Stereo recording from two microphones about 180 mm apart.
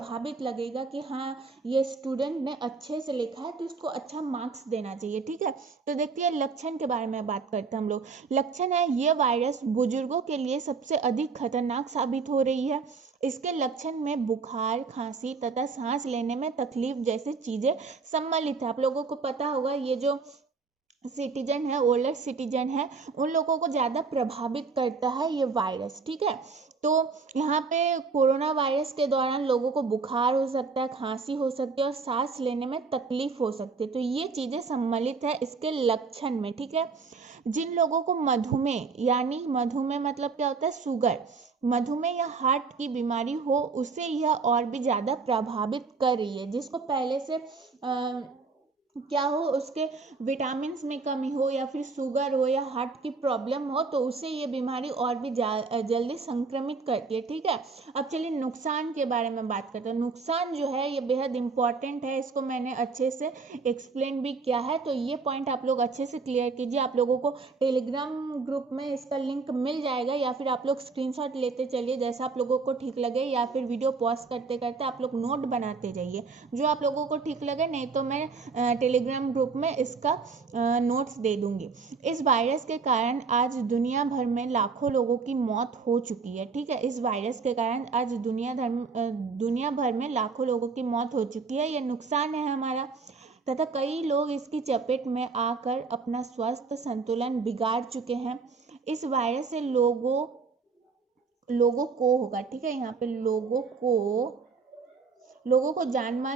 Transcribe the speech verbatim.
प्रभावित लगेगा कि हाँ ये स्टूडेंट ने अच्छे से लिखा है तो इसको अच्छा मार्क्स देना चाहिए, ठीक है। तो देखते हैं लक्षण के बारे में बात करते हैं हम लोग। लक्षण है ये वायरस बुजुर्गों के लिए सबसे अधिक खतरनाक साबित हो रही है। इसके लक्षण में बुखार, खांसी तथा सांस लेने में तकलीफ जैसी चीजें सम्मिलित है। आप लोगों को पता होगा ये जो सिटीजन है, ओल्डर सिटीजन है, उन लोगों को ज़्यादा प्रभावित करता है ये वायरस, ठीक है। तो यहाँ पे कोरोना वायरस के दौरान लोगों को बुखार हो सकता है, खांसी हो सकती है और सांस लेने में तकलीफ हो सकती है। तो ये चीज़ें सम्मिलित है इसके लक्षण में, ठीक है। जिन लोगों को मधुमेह, यानी मधुमेह मतलब क्या होता है, शुगर, मधुमेह या हार्ट की बीमारी हो, उसे यह और भी ज़्यादा प्रभावित कर रही है। जिसको पहले से आ, क्या हो, उसके विटामिन्स में कमी हो या फिर शुगर हो या हार्ट की प्रॉब्लम हो, तो उसे ये बीमारी और भी जल्दी संक्रमित करती है, ठीक है। अब चलिए नुकसान के बारे में बात करते हैं। नुकसान जो है ये बेहद इंपॉर्टेंट है, इसको मैंने अच्छे से एक्सप्लेन भी किया है, तो ये पॉइंट आप लोग अच्छे से क्लियर कीजिए। आप लोगों को टेलीग्राम ग्रुप में इसका लिंक मिल जाएगा, या फिर आप लोग स्क्रीनशॉट लेते चलिए जैसा आप लोगों को ठीक लगे, या फिर वीडियो पॉज करते करते आप लोग नोट बनाते जाइए, जो आप लोगों को ठीक लगे। नहीं तो मैं टेलीग्राम ग्रुप में इसका नोट्स दे दूंगी। इस वायरस के कारण आज दुनिया भर में लाखों लोगों की मौत हो चुकी है, ठीक है। इस वायरस के कारण आज दुनिया धर्म दुनिया भर में लाखों लोगों की मौत हो चुकी है, ये नुकसान है हमारा। तथा कई लोग इसकी चपेट में आकर अपना स्वास्थ्य संतुलन बिगाड़ चुके हैं। इस वायरस से लोगों लोगों को होगा, ठीक है, यहाँ पे लोगों को लोगों को जानमाल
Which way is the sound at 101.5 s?
45° right (ahead or behind).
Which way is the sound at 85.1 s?
40° right (ahead or behind).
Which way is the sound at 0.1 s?
30° right (ahead or behind).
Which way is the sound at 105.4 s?
50° right (ahead or behind).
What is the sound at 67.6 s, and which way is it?
A woman's voice, 25° right (ahead or behind).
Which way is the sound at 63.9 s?
40° right (ahead or behind).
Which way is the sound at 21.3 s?
40° right (ahead or behind).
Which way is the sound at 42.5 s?
40° right (ahead or behind).